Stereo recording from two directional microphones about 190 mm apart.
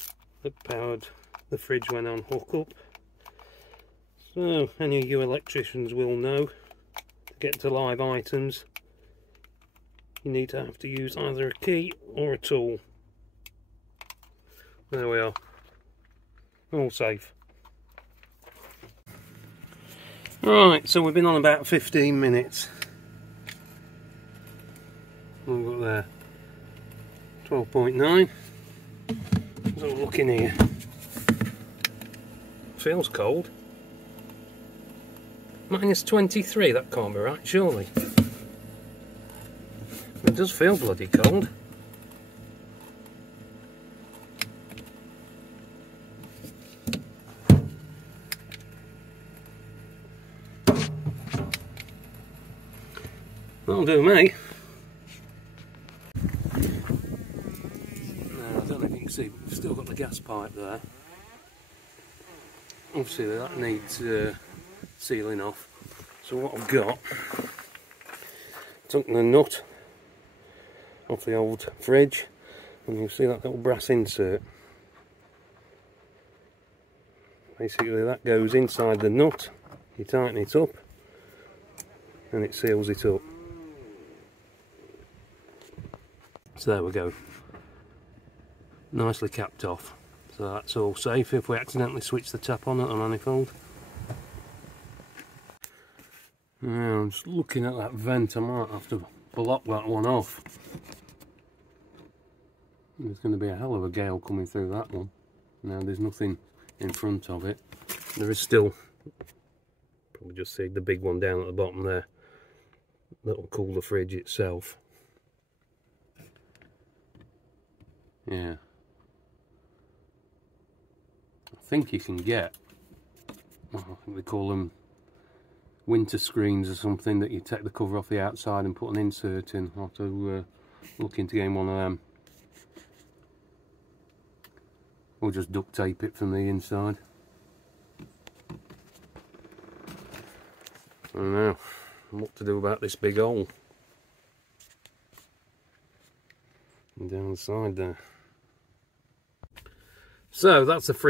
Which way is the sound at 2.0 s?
15° left (ahead or behind).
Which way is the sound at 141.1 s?
10° right (ahead or behind).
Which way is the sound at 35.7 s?
5° left (ahead or behind).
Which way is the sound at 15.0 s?
15° left (ahead or behind).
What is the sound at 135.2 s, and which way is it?
Speech, 15° right (ahead or behind).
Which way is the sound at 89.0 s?
Centre (ahead or behind).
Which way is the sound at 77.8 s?
15° right (ahead or behind).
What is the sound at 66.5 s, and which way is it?
Speech, 15° right (ahead or behind).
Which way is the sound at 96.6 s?
15° right (ahead or behind).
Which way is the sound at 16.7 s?
10° left (ahead or behind).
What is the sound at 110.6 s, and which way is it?
Speech, 15° right (ahead or behind).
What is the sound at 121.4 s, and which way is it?
Speech, 15° right (ahead or behind).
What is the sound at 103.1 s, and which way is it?
Speech, 10° right (ahead or behind).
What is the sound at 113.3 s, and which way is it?
Speech, 15° right (ahead or behind).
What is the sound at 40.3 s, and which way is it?
Speech, 5° left (ahead or behind).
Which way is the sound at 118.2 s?
20° right (ahead or behind).